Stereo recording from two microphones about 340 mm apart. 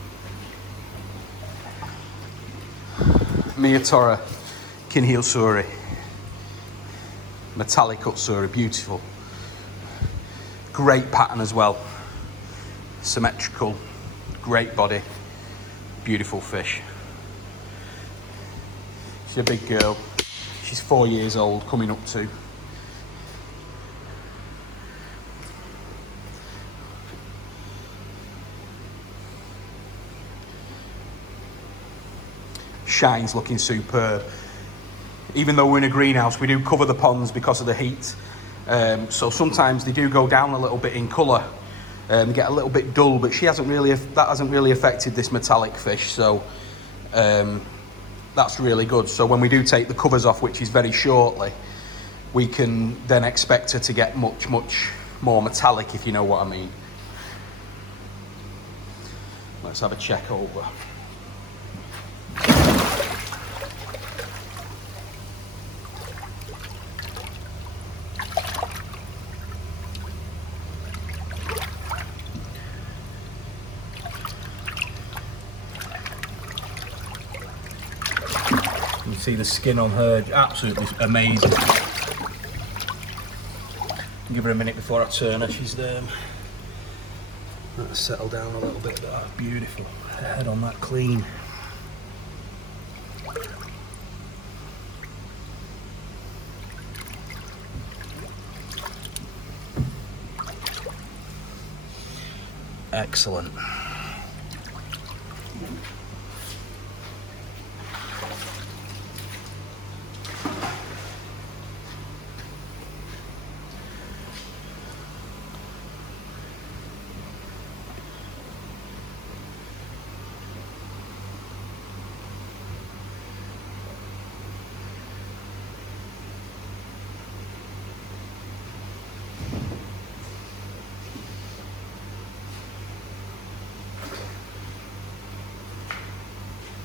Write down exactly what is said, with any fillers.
Miyatora Kinheel Suri. Metallic Utsuri, beautiful. Great pattern as well. Symmetrical, great body, beautiful fish. She's a big girl. She's four years old, coming up to. Shine's looking superb. Even though we're in a greenhouse, we do cover the ponds because of the heat. Um, so sometimes they do go down a little bit in colour. Um, they get a little bit dull, but she hasn't really, that hasn't really affected this metallic fish. So um, that's really good. So when we do take the covers off, which is very shortly, we can then expect her to get much, much more metallic, if you know what I mean. Let's have a check over. You see the skin on her, absolutely amazing. Give her a minute before I turn her. She's there. Let's settle down a little bit. That's beautiful. Head on that clean. Excellent.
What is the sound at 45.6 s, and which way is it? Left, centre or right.
Speech, centre.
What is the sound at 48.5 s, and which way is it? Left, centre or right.
Speech, centre.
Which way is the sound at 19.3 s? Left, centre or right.
Centre.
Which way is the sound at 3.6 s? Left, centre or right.
Centre.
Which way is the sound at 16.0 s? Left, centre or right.
Centre.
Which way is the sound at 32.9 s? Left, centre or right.
Centre.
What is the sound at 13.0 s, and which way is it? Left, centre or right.
Speech, centre.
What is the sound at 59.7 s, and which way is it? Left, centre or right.
Speech, centre.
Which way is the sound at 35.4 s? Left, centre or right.
Centre.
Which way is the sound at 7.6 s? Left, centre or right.
Centre.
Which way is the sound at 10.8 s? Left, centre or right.
Centre.